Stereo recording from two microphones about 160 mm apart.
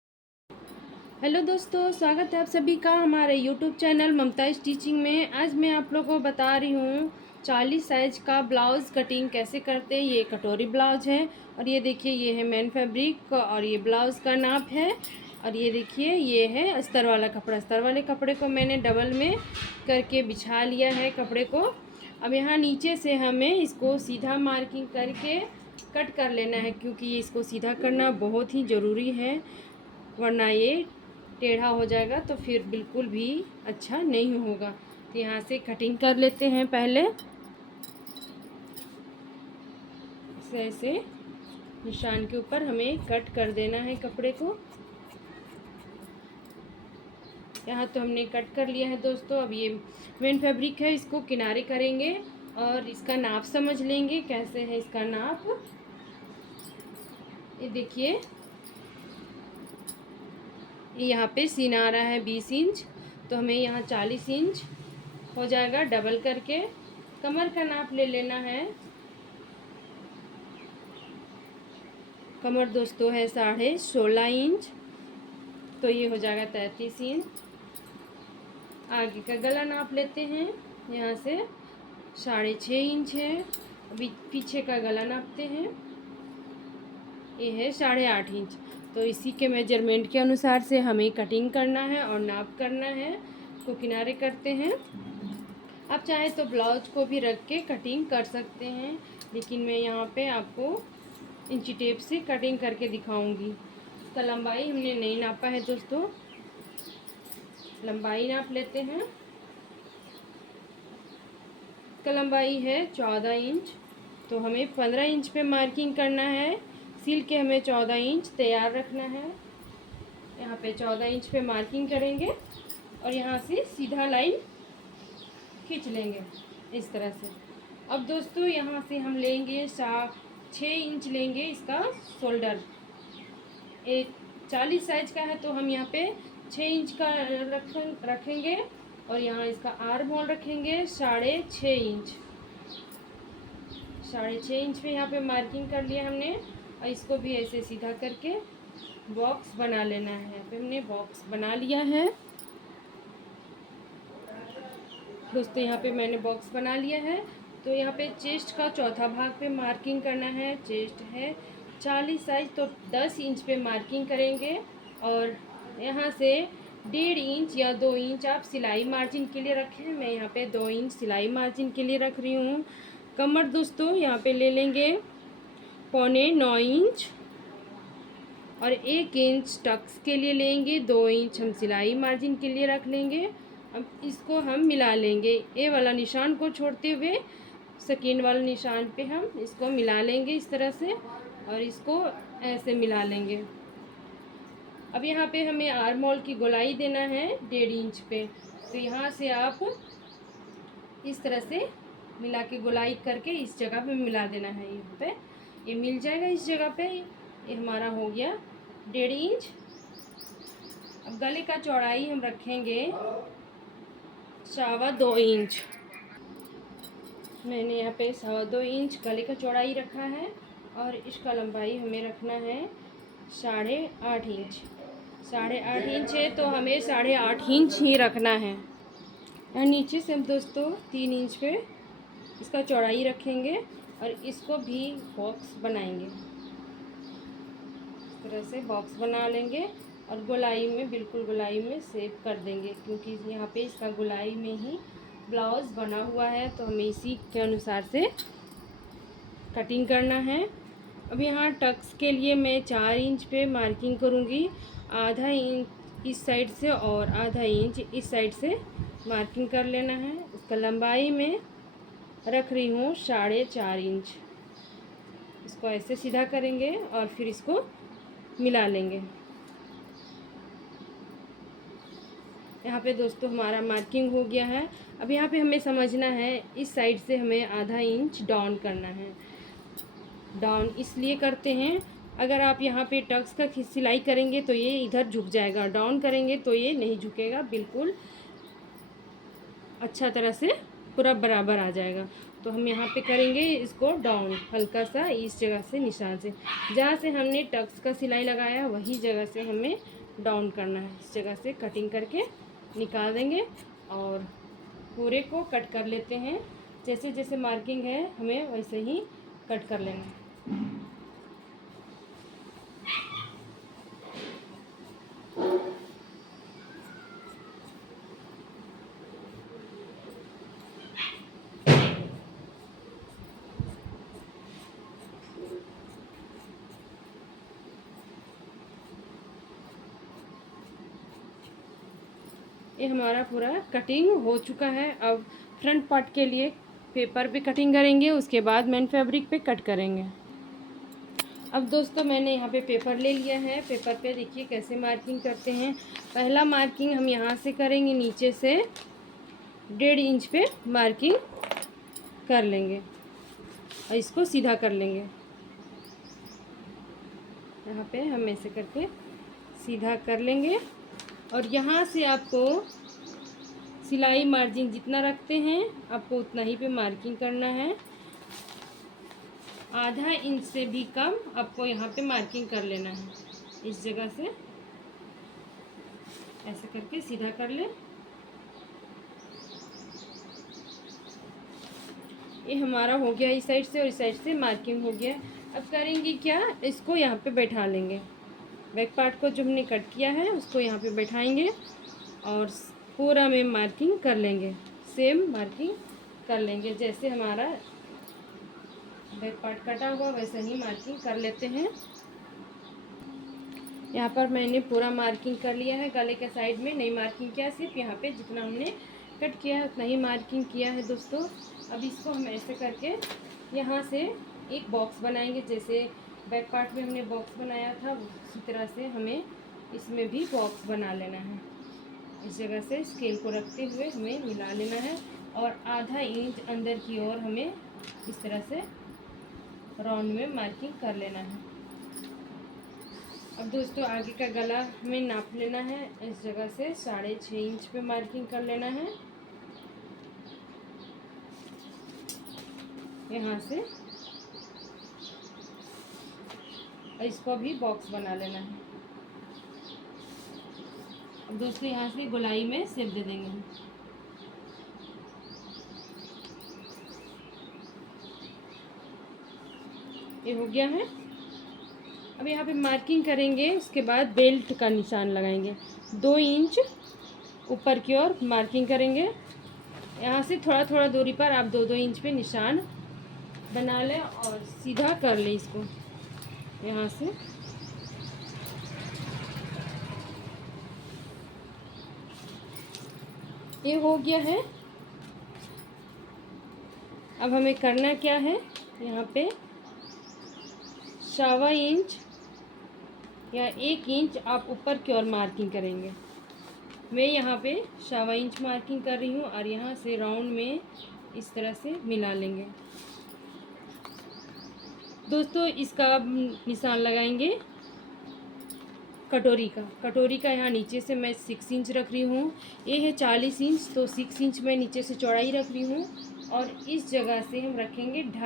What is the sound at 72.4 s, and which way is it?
A woman's voice, 55° left (ahead or behind).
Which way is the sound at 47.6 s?
50° left (ahead or behind).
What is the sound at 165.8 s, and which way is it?
A woman's voice, 55° left (ahead or behind).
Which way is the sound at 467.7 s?
40° left (ahead or behind).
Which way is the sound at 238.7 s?
50° left (ahead or behind).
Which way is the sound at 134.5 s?
55° left (ahead or behind).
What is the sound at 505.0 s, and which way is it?
A woman's voice, 40° left (ahead or behind).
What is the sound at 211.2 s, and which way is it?
A woman's voice, 50° left (ahead or behind).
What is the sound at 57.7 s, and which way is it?
A woman's voice, 60° left (ahead or behind).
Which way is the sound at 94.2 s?
55° left (ahead or behind).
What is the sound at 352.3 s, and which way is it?
A woman's voice, 50° left (ahead or behind).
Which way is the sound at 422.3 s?
55° left (ahead or behind).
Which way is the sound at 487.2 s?
45° left (ahead or behind).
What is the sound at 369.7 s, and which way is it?
A woman's voice, 45° left (ahead or behind).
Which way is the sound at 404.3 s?
45° left (ahead or behind).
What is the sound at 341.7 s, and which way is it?
A woman's voice, 35° left (ahead or behind).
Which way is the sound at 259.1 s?
50° left (ahead or behind).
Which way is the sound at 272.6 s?
55° left (ahead or behind).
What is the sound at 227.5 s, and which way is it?
A woman's voice, 25° left (ahead or behind).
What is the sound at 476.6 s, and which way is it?
A woman's voice, 40° left (ahead or behind).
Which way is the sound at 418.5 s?
65° left (ahead or behind).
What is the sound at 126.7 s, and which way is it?
A woman's voice, 55° left (ahead or behind).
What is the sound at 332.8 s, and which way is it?
A woman's voice, 50° left (ahead or behind).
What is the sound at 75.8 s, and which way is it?
A woman's voice, 50° left (ahead or behind).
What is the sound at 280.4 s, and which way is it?
A woman's voice, 65° left (ahead or behind).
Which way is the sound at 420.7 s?
60° left (ahead or behind).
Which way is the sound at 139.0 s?
60° left (ahead or behind).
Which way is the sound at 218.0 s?
35° left (ahead or behind).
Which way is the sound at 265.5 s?
55° left (ahead or behind).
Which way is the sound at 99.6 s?
50° left (ahead or behind).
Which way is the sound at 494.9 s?
45° left (ahead or behind).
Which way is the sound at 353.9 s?
45° left (ahead or behind).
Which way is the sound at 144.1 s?
60° left (ahead or behind).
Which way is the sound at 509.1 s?
50° left (ahead or behind).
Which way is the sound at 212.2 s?
50° left (ahead or behind).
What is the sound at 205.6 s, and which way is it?
A woman's voice, 60° left (ahead or behind).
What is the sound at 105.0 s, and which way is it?
A woman's voice, 60° left (ahead or behind).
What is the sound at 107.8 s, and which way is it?
A woman's voice, 60° left (ahead or behind).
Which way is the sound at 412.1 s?
50° left (ahead or behind).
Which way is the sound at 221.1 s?
55° left (ahead or behind).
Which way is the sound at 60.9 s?
55° left (ahead or behind).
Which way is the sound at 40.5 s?
40° left (ahead or behind).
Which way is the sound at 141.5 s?
60° left (ahead or behind).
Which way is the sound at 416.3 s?
60° left (ahead or behind).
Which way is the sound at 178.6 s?
60° left (ahead or behind).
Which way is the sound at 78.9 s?
65° left (ahead or behind).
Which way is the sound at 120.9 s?
60° left (ahead or behind).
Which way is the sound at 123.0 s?
50° left (ahead or behind).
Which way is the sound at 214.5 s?
50° left (ahead or behind).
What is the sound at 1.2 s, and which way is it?
A woman's voice, 60° left (ahead or behind).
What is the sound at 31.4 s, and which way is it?
A woman's voice, 65° left (ahead or behind).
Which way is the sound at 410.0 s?
55° left (ahead or behind).